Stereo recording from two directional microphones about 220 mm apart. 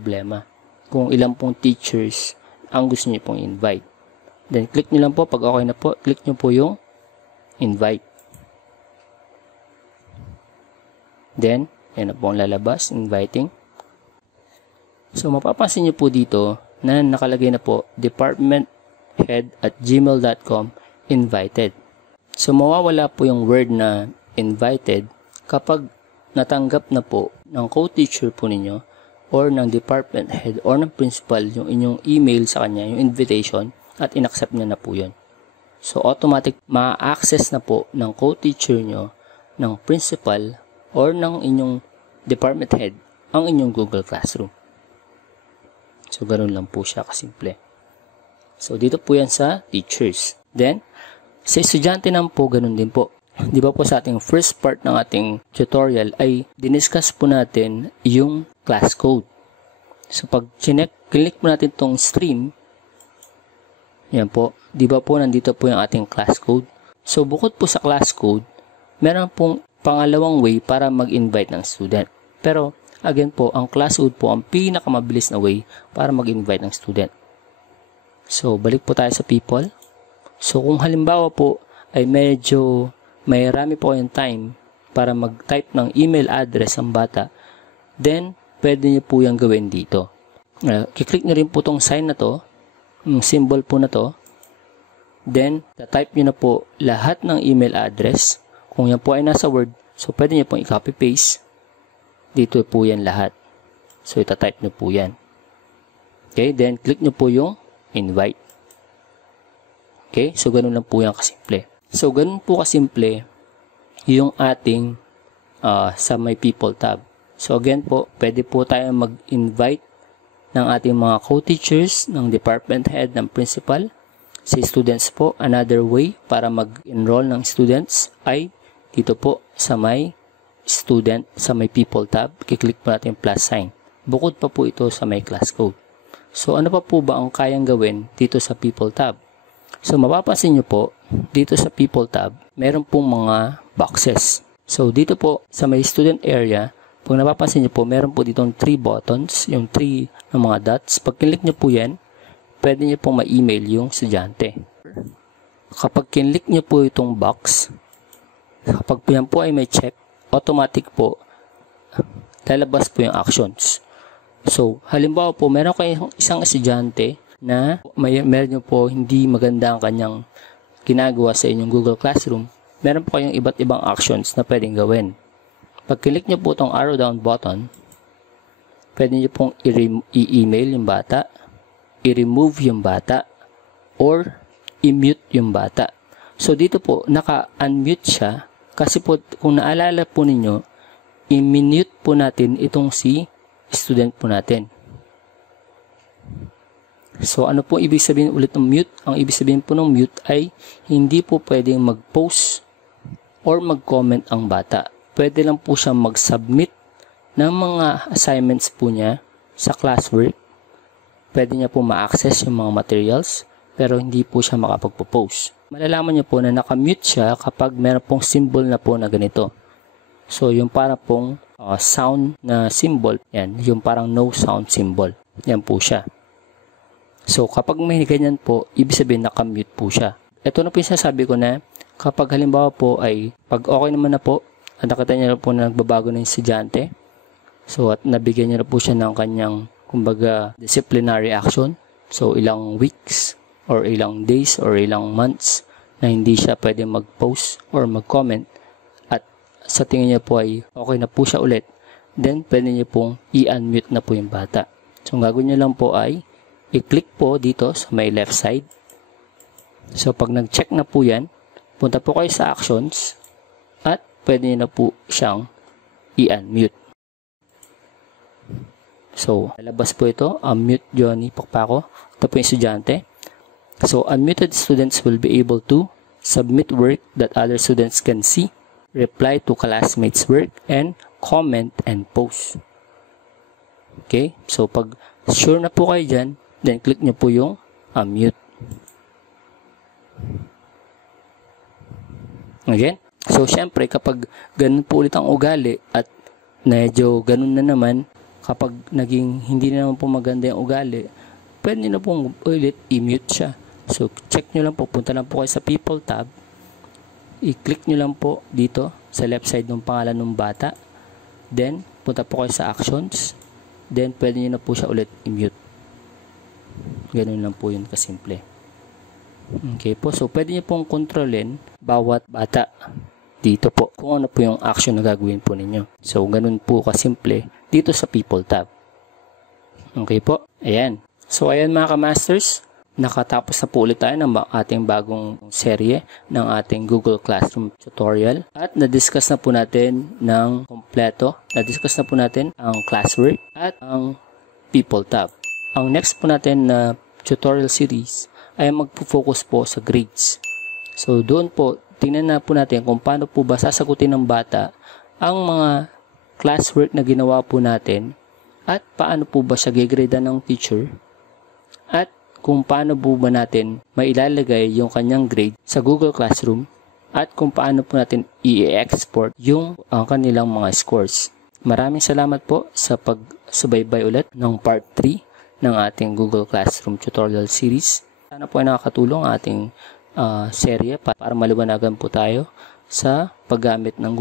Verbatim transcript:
problema kung ilang pong teachers ang gusto niyo pong invite. Then, click nyo lang po. Pag okay na po, click nyo po yung invite. Then, yan na po ang lalabas, inviting. So, mapapansin nyo po dito na nakalagay na po department head at gmail dot com invited. So, mawawala po yung word na invited kapag natanggap na po ng co-teacher po ninyo or ng department head or ng principal yung inyong email sa kanya, yung invitation, at inaccept niya na po yun. So, automatic ma-access na po ng co-teacher nyo, ng principal, or ng inyong department head ang inyong Google Classroom. So, ganoon lang po siya kasimple. So, dito po yan sa teachers. Then, sa estudyante naman po, ganoon din po. Di ba po sa ating first part ng ating tutorial ay diniscuss po natin yung class code. So, pag chinek, click po natin tong stream, yan po, di ba po nandito po yung ating class code. So, bukod po sa class code, meron pong pangalawang way para mag-invite ng student. Pero, again po, ang class code po ang pinakamabilis na way para mag-invite ng student. So, balik po tayo sa people. So, kung halimbawa po ay medyo may rami po kayong time para mag-type ng email address ang bata, then, pwede nyo po yung gawin dito. Uh, kiklik nyo rin po itong sign na to, yung symbol po na to, then, type nyo na po lahat ng email address. Kung yan po ay nasa Word, so pwede nyo pong i-copy-paste. Dito po yan lahat. So, ita-type nyo po yan. Okay, then, click nyo po yung invite. Okay, so ganun lang po yan kasimple. So, ganun po kasimple yung ating uh, sa My People tab. So, again po, pwede po tayo mag-invite ng ating mga co-teachers, ng department head, ng principal. Sa students po, another way para mag-enroll ng students ay dito po sa My Student, sa My People tab, kiklik po natin yung plus sign. Bukod pa po ito sa My Class Code. So, ano pa po ba ang kayang gawin dito sa People tab? So, mapapansin nyo po, dito sa People tab, meron pong mga boxes. So, dito po sa My Student area, kung napapansin nyo po, meron po ditong three buttons, yung three ng mga dots. Pag kinlik nyo po yan, pwede nyo pong ma-email yung estudyante. Kapag kinlik nyo po itong box, kapag po yan po ay may check, automatic po, lalabas po yung actions. So, halimbawa po, meron kayong isang estudyante na may, meron nyo po hindi maganda ang kanyang ginagawa sa inyong Google Classroom, meron po kayong iba't ibang actions na pwedeng gawin. Pag click nyo po itong arrow down button, pwede nyo pong i-email yung bata, i-remove yung bata, or i-mute yung bata. So, dito po, naka-unmute siya, kasi po, kung naalala po ninyo, i-mute po natin itong si student po natin. So ano po ibig sabihin ulit ng mute? Ang ibig sabihin po ng mute ay hindi po pwedeng mag-post or mag-comment ang bata. Pwede lang po siyang mag-submit ng mga assignments po niya sa classwork. Pwede niya po ma-access yung mga materials, pero hindi po siya makapagpo-post. Malalaman niyo po na nakamute siya kapag meron pong symbol na po na ganito. So yung parang pong uh, sound na symbol, yan, yung parang no sound symbol. Yan po siya. So, kapag may ganyan po, ibig sabihin nakamute po siya. Ito na po yung sinasabi ko na kapag halimbawa po ay pag okay naman na po at nakita niya na po na nagbabago na yung estudyante, so at nabigyan niya na po siya ng kanyang kumbaga disciplinary action, so ilang weeks or ilang days or ilang months na hindi siya pwede mag-post or mag-comment at sa tingin niya po ay okay na po siya ulit, then pwede niya pong i-unmute na po yung bata. So, ang gagawin niya lang po ay i-click po dito sa may left side. So, pag nag-check na po yan, punta po kayo sa actions at pwede na po siyang i-unmute. So, lalabas po ito, unmute Johnny Pakpako. Ito po yung estudyante. So, unmuted students will be able to submit work that other students can see, reply to classmates' work, and comment and post. Okay? So, pag sure na po kayo dyan, then click nyo po yung unmute. Again, so syempre kapag ganun po ulit ang ugali at medyo ganun na naman, kapag naging hindi na naman po maganda yung ugali, pwede nyo na pong ulit i-mute siya. So check nyo lang po, punta lang po kayo sa people tab, i-click nyo lang po dito sa left side ng pangalan ng bata, then punta po kayo sa actions, then pwede nyo na po siya ulit i-mute. Ganun lang po yun kasimple. Okay po, so pwede nyo pong kontrolin bawat bata dito po kung ano po yung action na gagawin po ninyo. So ganun po kasimple dito sa people tab. Okay po, ayan. So ayan mga ka-masters, nakatapos na po ulit tayo ng ating bagong serye ng ating Google Classroom tutorial at na-discuss na po natin ng kompleto, na-discuss na po natin ang classwork at ang people tab. Ang next po natin na tutorial series ay magpo-focus po sa grades. So doon po, tingnan na po natin kung paano po ba sasagutin ng bata ang mga classwork na ginawa po natin at paano po ba siya gigrade ng teacher at kung paano po ba natin mailalagay yung kanyang grade sa Google Classroom at kung paano po natin i-export yung ang kanilang mga scores. Maraming salamat po sa pagsubaybay ulit ng part three ng ating Google Classroom tutorial series. Sana po ay nakakatulong ang ating uh, serye para maliwanagan po tayo sa paggamit ng Google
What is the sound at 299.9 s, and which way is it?
Speech, 30° left (ahead or behind).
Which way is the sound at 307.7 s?
40° left (ahead or behind).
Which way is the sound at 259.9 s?
40° left (ahead or behind).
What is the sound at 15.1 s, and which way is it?
Speech, 35° left (ahead or behind).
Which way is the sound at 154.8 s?
45° left (ahead or behind).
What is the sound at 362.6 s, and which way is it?
Speech, 35° left (ahead or behind).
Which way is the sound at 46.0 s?
30° left (ahead or behind).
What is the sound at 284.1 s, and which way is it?
Speech, 40° left (ahead or behind).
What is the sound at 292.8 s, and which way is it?
Speech, 45° left (ahead or behind).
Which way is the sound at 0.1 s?
35° left (ahead or behind).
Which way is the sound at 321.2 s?
40° left (ahead or behind).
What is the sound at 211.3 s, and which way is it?
Speech, 40° left (ahead or behind).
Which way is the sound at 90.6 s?
40° left (ahead or behind).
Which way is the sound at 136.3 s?
35° left (ahead or behind).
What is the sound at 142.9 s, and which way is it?
Speech, 30° left (ahead or behind).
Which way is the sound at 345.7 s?
40° left (ahead or behind).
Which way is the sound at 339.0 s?
35° left (ahead or behind).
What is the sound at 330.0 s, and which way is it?
Speech, 40° left (ahead or behind).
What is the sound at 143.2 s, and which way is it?
Speech, 40° left (ahead or behind).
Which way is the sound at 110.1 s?
40° left (ahead or behind).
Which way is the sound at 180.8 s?
40° left (ahead or behind).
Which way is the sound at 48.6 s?
30° left (ahead or behind).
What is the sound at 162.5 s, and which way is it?
Speech, 45° left (ahead or behind).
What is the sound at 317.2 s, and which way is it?
Speech, 40° left (ahead or behind).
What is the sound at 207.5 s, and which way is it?
A man's voice, 25° left (ahead or behind).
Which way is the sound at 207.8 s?
40° left (ahead or behind).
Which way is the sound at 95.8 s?
40° left (ahead or behind).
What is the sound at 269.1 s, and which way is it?
A man's voice, 40° left (ahead or behind).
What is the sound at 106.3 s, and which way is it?
Speech, 40° left (ahead or behind).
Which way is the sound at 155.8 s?
45° left (ahead or behind).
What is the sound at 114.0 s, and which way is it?
Speech, 30° left (ahead or behind).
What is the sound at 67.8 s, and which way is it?
Speech, 35° left (ahead or behind).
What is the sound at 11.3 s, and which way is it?
Speech, 35° left (ahead or behind).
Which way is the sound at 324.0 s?
35° left (ahead or behind).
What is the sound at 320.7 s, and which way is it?
Speech, 30° left (ahead or behind).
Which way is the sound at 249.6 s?
35° left (ahead or behind).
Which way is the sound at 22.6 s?
35° left (ahead or behind).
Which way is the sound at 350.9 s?
35° left (ahead or behind).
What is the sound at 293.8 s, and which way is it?
Speech, 40° left (ahead or behind).